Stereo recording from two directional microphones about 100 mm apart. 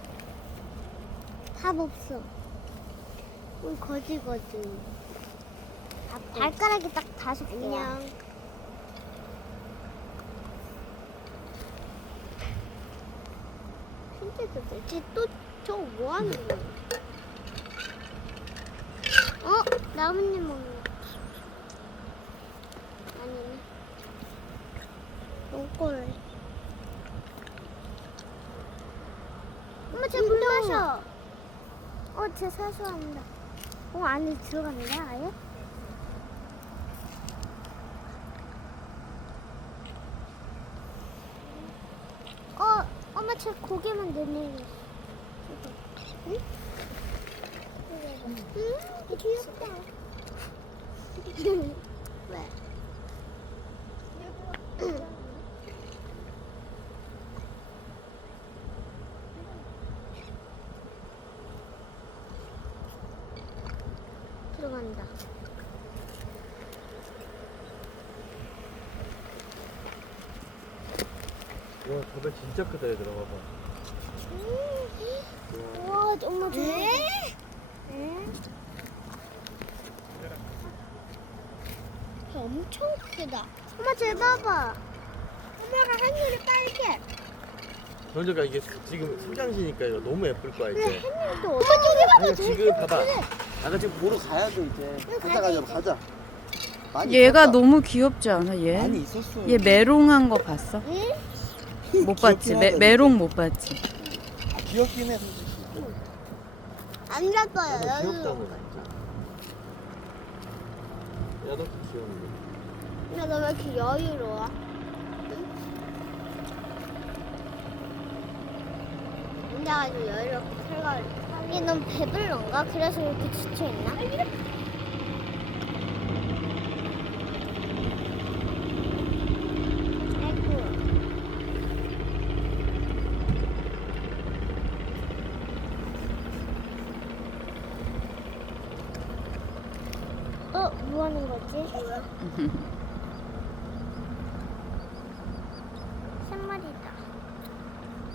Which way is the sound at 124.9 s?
90° right.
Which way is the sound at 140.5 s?
20° right (ahead or behind).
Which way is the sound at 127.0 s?
90° right.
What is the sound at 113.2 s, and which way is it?
Speech, centre (ahead or behind).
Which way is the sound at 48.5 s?
45° left (ahead or behind).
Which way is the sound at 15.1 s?
Centre (ahead or behind).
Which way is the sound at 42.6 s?
30° right (ahead or behind).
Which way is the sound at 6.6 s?
35° left (ahead or behind).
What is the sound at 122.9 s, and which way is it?
Speech, 60° right (ahead or behind).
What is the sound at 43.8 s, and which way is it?
Speech, 30° right (ahead or behind).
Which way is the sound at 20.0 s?
50° left (ahead or behind).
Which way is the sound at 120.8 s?
20° right (ahead or behind).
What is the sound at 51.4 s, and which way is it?
Speech, 35° left (ahead or behind).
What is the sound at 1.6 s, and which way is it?
Speech, 20° left (ahead or behind).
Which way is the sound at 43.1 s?
50° right (ahead or behind).